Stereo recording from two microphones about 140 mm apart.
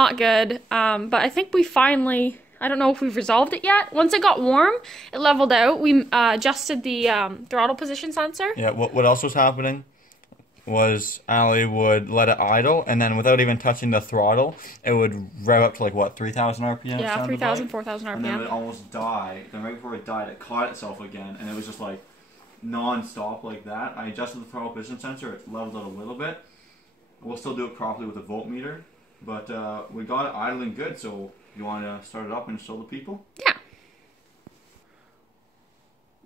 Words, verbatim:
not good, um, but I think we finally, I don't know if we've resolved it yet. Once it got warm, it leveled out. We uh, adjusted the um, throttle position sensor. Yeah, what, what else was happening was Allie would let it idle, and then without even touching the throttle, it would rev up to like, what, three thousand R P M? Yeah, three thousand, like? four thousand R P M. And then it would almost die. Then right before it died, it caught itself again, and it was just like non-stop like that. I adjusted the throttle position sensor, it leveled out a little bit. We'll still do it properly with a voltmeter. But uh, we got it idling good, so you want to start it up and show the people? Yeah.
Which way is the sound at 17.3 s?
Centre (ahead or behind).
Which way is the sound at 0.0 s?
Centre (ahead or behind).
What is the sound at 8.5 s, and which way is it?
Speech, 70° left (ahead or behind).